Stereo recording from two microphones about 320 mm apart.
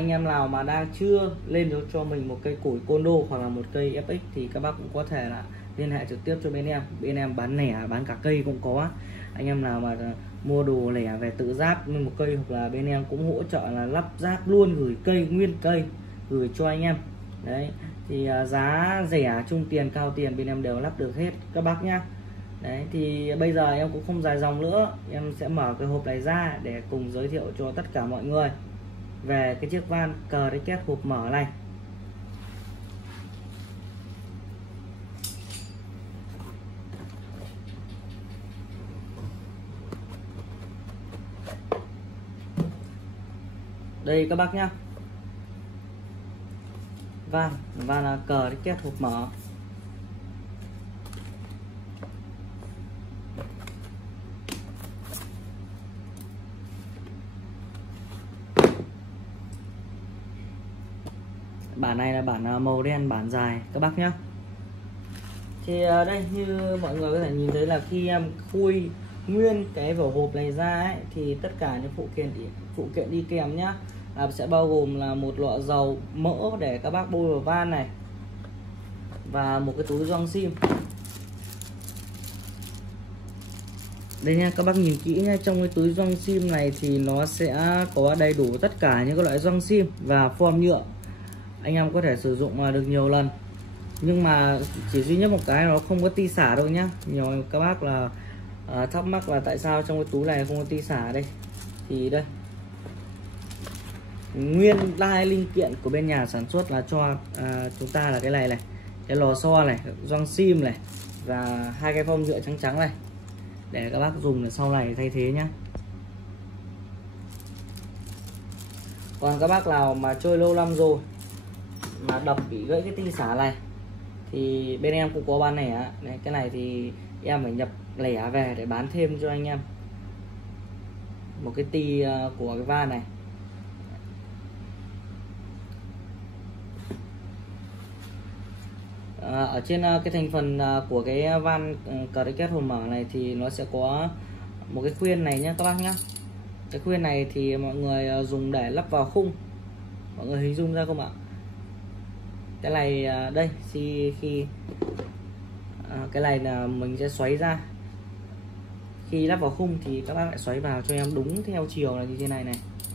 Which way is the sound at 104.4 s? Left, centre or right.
Right.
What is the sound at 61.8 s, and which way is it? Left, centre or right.
Speech, right.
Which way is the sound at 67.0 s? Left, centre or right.
Right.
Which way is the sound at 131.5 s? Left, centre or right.
Right.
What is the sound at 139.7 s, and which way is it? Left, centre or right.
Speech, right.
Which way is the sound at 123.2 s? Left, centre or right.
Right.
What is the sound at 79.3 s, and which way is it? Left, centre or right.
Speech, right.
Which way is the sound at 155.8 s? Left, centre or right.
Right.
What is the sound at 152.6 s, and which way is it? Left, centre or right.
Speech, right.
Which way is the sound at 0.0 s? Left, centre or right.
Right.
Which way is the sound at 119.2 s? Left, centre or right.
Right.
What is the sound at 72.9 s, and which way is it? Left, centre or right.
Speech, right.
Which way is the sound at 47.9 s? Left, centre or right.
Right.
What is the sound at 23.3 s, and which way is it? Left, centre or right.
A man's voice, right.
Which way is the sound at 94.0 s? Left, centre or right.
Right.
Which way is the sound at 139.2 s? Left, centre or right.
Right.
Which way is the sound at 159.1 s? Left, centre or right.
Right.